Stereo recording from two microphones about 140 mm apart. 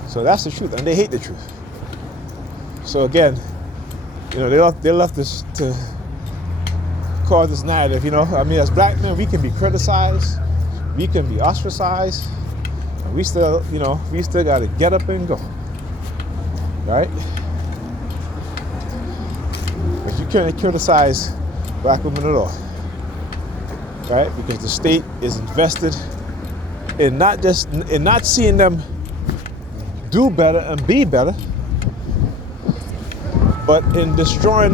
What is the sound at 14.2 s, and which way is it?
Speech, 85° right.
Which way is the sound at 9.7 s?
80° right.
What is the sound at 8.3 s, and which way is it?
Speech, 90° right.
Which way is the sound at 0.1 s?
90° right.